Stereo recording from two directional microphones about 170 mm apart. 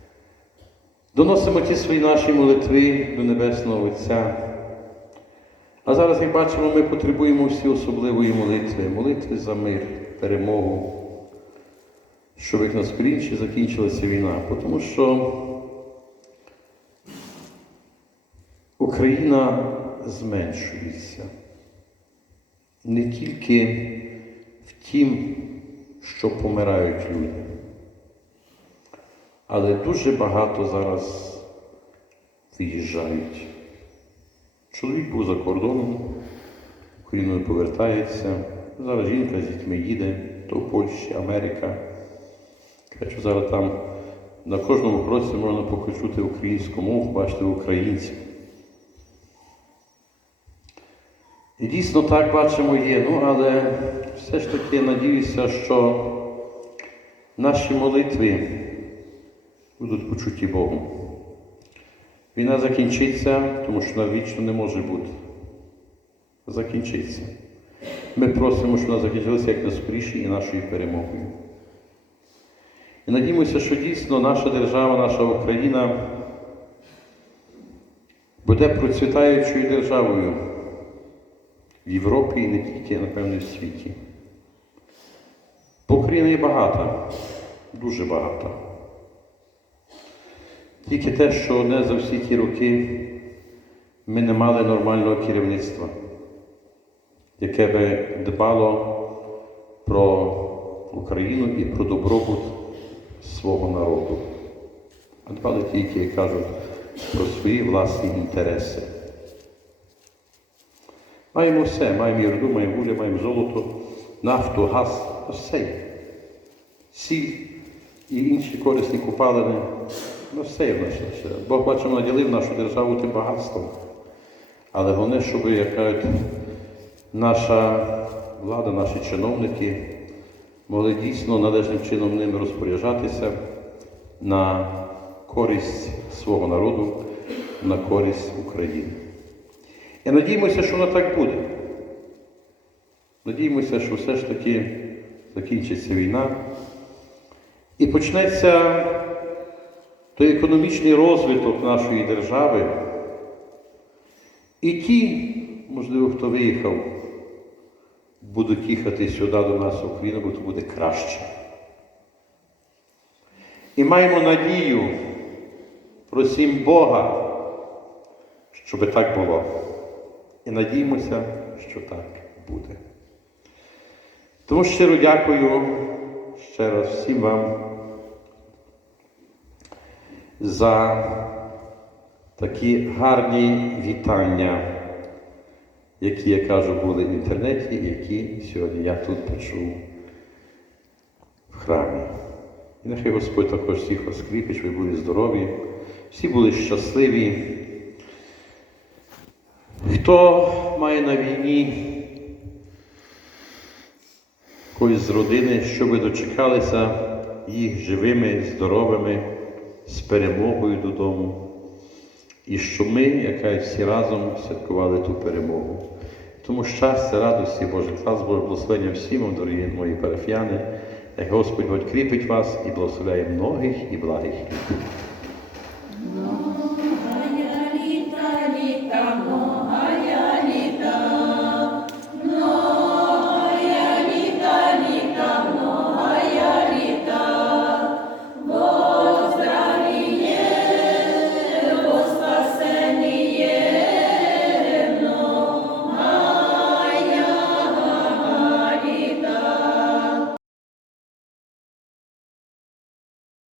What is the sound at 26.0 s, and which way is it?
A man's voice, 40° left (ahead or behind).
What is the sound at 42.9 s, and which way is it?
A man's voice, 40° left (ahead or behind).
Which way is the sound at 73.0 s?
40° left (ahead or behind).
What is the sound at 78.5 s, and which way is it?
A man's voice, 40° left (ahead or behind).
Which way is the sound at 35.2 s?
35° left (ahead or behind).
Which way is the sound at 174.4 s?
35° left (ahead or behind).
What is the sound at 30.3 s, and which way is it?
A man's voice, 30° left (ahead or behind).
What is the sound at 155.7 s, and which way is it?
A man's voice, 35° left (ahead or behind).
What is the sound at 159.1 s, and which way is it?
A man's voice, 25° left (ahead or behind).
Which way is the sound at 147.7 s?
40° left (ahead or behind).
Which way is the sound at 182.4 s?
40° left (ahead or behind).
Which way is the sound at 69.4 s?
40° left (ahead or behind).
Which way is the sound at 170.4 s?
40° left (ahead or behind).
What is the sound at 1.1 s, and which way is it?
A man's voice, 45° left (ahead or behind).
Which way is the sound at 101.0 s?
35° left (ahead or behind).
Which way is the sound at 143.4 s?
40° left (ahead or behind).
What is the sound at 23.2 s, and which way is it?
A man's voice, 40° left (ahead or behind).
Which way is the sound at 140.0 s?
40° left (ahead or behind).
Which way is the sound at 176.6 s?
30° left (ahead or behind).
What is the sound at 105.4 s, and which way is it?
A man's voice, 30° left (ahead or behind).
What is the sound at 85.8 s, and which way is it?
A man's voice, 40° left (ahead or behind).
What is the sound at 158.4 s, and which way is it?
A man's voice, 40° left (ahead or behind).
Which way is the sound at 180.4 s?
40° left (ahead or behind).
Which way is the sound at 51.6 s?
40° left (ahead or behind).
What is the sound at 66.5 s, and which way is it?
A man's voice, 45° left (ahead or behind).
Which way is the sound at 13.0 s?
35° left (ahead or behind).